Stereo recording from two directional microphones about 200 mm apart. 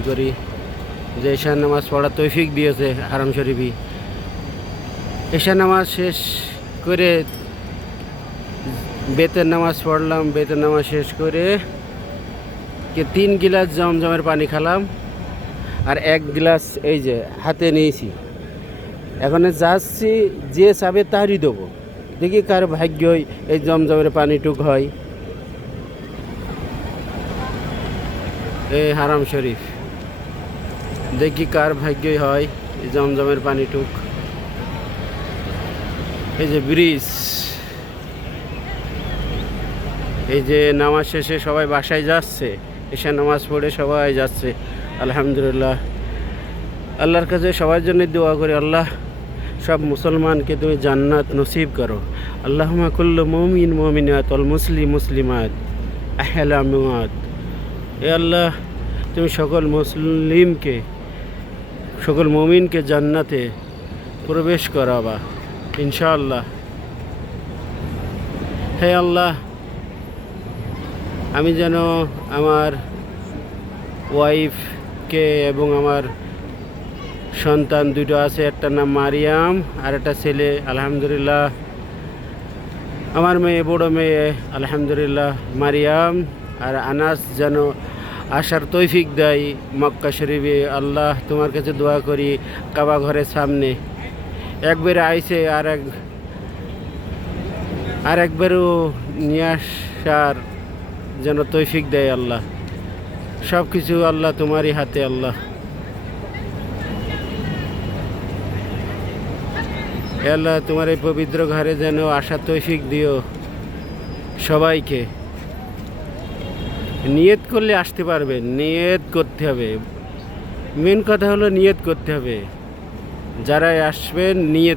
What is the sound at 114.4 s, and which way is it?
Speech, 5° right (ahead or behind).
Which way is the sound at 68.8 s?
5° right (ahead or behind).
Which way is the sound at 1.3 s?
Centre (ahead or behind).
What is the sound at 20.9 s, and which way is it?
Speech, 10° right (ahead or behind).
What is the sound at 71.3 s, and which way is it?
Speech, 5° right (ahead or behind).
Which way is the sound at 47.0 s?
5° right (ahead or behind).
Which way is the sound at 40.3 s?
5° right (ahead or behind).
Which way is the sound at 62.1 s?
5° right (ahead or behind).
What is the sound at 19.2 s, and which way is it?
Speech, 10° right (ahead or behind).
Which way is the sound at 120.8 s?
5° right (ahead or behind).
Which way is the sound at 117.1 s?
5° right (ahead or behind).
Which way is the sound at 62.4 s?
10° right (ahead or behind).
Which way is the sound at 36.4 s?
Centre (ahead or behind).